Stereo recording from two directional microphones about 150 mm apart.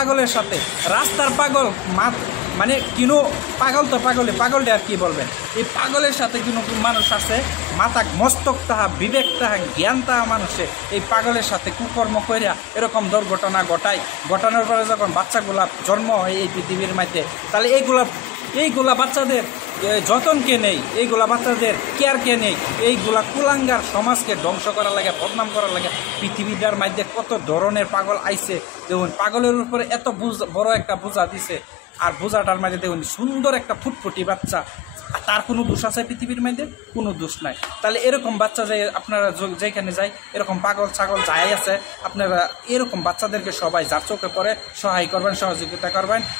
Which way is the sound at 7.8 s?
20° left (ahead or behind).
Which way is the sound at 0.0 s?
25° left (ahead or behind).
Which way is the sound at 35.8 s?
20° left (ahead or behind).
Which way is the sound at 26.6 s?
25° left (ahead or behind).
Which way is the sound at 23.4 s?
20° left (ahead or behind).